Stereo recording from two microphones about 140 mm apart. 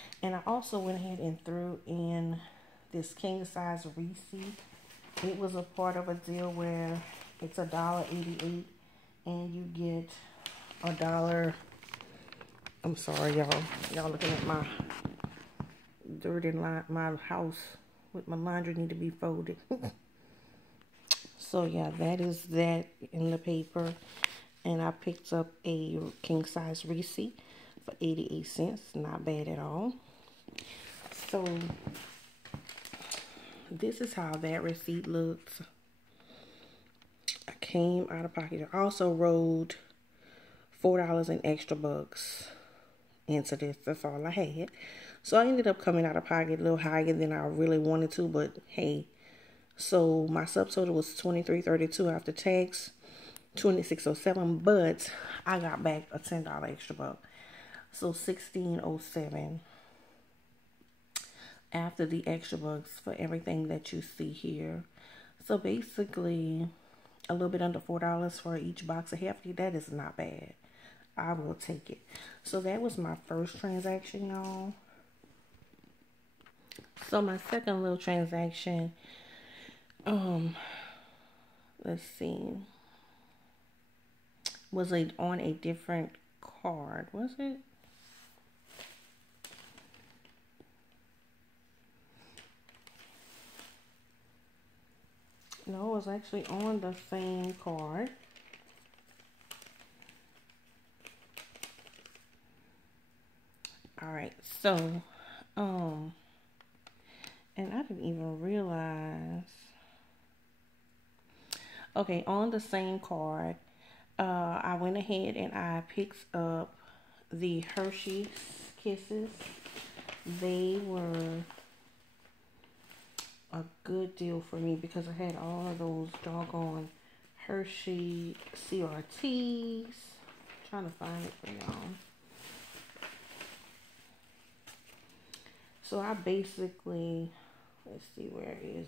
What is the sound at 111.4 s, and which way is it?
Speech, centre (ahead or behind).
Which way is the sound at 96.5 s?
15° left (ahead or behind).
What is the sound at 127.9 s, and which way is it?
Speech, 10° left (ahead or behind).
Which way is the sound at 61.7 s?
5° left (ahead or behind).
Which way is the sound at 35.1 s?
5° left (ahead or behind).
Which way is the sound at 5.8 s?
15° left (ahead or behind).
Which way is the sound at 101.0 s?
55° left (ahead or behind).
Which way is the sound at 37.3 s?
Centre (ahead or behind).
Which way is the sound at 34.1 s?
5° right (ahead or behind).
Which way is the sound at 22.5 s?
Centre (ahead or behind).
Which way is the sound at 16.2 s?
20° right (ahead or behind).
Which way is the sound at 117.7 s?
15° left (ahead or behind).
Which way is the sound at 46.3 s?
5° right (ahead or behind).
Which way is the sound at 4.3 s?
30° left (ahead or behind).